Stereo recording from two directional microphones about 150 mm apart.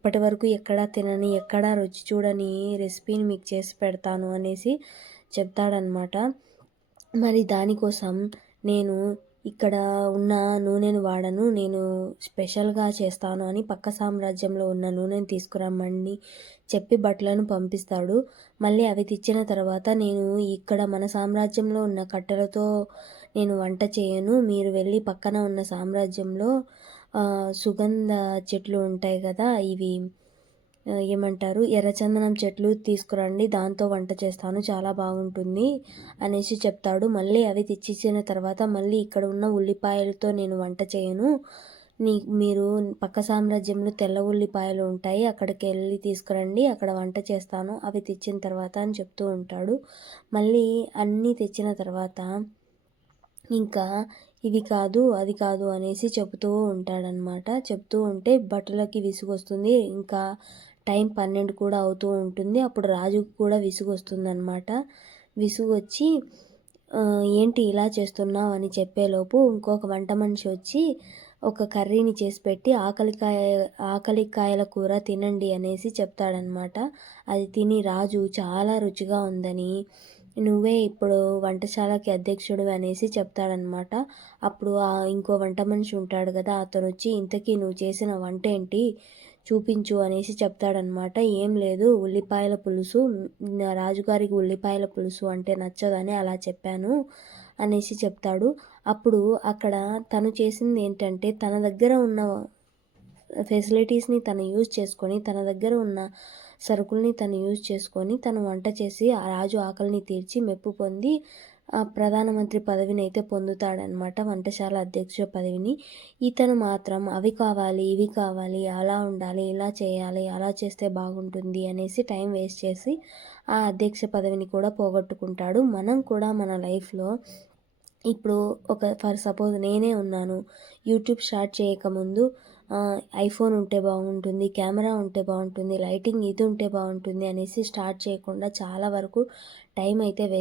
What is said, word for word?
ఇప్పటి వరకు ఎక్కడా తినని ఎక్కడా రుచి చూడని రెసిపీని మీకు చేసి పెడతాను అనేసి చెప్తాడనమాట. మరి దానికోసం నేను ఇక్కడ ఉన్న నూనెను వాడను, నేను స్పెషల్గా చేస్తాను అని పక్క సామ్రాజ్యంలో ఉన్న నూనెను తీసుకురమ్మని చెప్పి బట్టలను పంపిస్తాడు. మళ్ళీ అవి తెచ్చిన తర్వాత నేను ఇక్కడ మన సామ్రాజ్యంలో ఉన్న కట్టెలతో నేను వంట చేయను, మీరు వెళ్ళి పక్కన ఉన్న సామ్రాజ్యంలో సుగంధ చెట్లు ఉంటాయి కదా, ఇవి ఏమంటారు ఎర్రచందనం చెట్లు తీసుకురండి, దాంతో వంట చేస్తాను, చాలా బాగుంటుంది అనేసి చెప్తాడు. మళ్ళీ అవి తెచ్చిచ్చిన తర్వాత మళ్ళీ ఇక్కడ ఉన్న ఉల్లిపాయలతో నేను వంట చేయను, నీ మీరు పక్క సామ్రాజ్యంలో తెల్ల ఉల్లిపాయలు ఉంటాయి అక్కడికి వెళ్ళి తీసుకురండి, అక్కడ వంట చేస్తాను అవి తెచ్చిన తర్వాత అని చెప్తూ ఉంటాడు. మళ్ళీ అన్నీ తెచ్చిన తర్వాత ఇంకా ఇవి కాదు అది కాదు అనేసి చెబుతూ ఉంటాడనమాట. చెప్తూ ఉంటే బట్టలకి విసుగు వస్తుంది, ఇంకా టైం పన్నెండు కూడా అవుతూ ఉంటుంది. అప్పుడు రాజుకు కూడా విసుగు వస్తుందన్నమాట. విసుగు వచ్చి ఏంటి ఇలా చేస్తున్నావు అని చెప్పేలోపు ఇంకొక వంట మనిషి వచ్చి ఒక కర్రీని చేసి పెట్టి ఆకలికాయ ఆకలికాయల కూర తినండి అనేసి చెప్తాడనమాట. అది తిని రాజు చాలా రుచిగా ఉందని నువ్వే ఇప్పుడు వంటశాలకి అధ్యక్షుడు అనేసి చెప్తాడనమాట. అప్పుడు ఆ ఇంకో వంట మనిషి ఉంటాడు కదా, అతను వచ్చి ఇంతకీ నువ్వు చేసిన వంట ఏంటి చూపించు అనేసి చెప్తాడనమాట. ఏం లేదు, ఉల్లిపాయల పులుసు, రాజుగారికి ఉల్లిపాయల పులుసు అంటే నచ్చదని అలా చెప్పాను అనేసి చెప్తాడు. అప్పుడు అక్కడ తను చేసింది ఏంటంటే తన దగ్గర ఉన్న ఫెసిలిటీస్ని తను యూజ్ చేసుకొని తన దగ్గర ఉన్న సరుకుల్ని తను యూజ్ చేసుకొని తను వంట చేసి ఆ రాజు ఆకలిని తీర్చి మెప్పు పొంది ప్రధానమంత్రి పదవిని అయితే పొందుతాడనమాట, వంటశాల అధ్యక్ష పదవిని. ఇతను మాత్రం అవి కావాలి ఇవి కావాలి అలా ఉండాలి ఇలా చేయాలి అలా చేస్తే బాగుంటుంది అనేసి టైం వేస్ట్ చేసి ఆ అధ్యక్ష పదవిని కూడా పోగొట్టుకుంటాడు. మనం కూడా మన లైఫ్లో ఇప్పుడు ఒక ఫర్ సపోజ్ నేనే ఉన్నాను, యూట్యూబ్ స్టార్ట్ చేయకముందు ఐఫోన్ ఉంటే బాగుంటుంది, కెమెరా ఉంటే బాగుంటుంది, లైటింగ్ ఇది ఉంటే బాగుంటుంది అనేసి స్టార్ట్ చేయకుండా చాలా వరకు టైం అయితే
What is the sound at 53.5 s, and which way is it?
A woman's voice, 35° right (ahead or behind).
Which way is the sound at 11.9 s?
20° right (ahead or behind).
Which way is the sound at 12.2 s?
40° right (ahead or behind).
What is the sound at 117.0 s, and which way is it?
A woman's voice, 45° right (ahead or behind).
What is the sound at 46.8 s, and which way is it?
A woman's voice, 35° right (ahead or behind).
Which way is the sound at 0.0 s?
40° right (ahead or behind).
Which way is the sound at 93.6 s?
50° right (ahead or behind).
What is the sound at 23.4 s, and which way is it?
A woman's voice, 40° right (ahead or behind).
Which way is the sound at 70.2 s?
40° right (ahead or behind).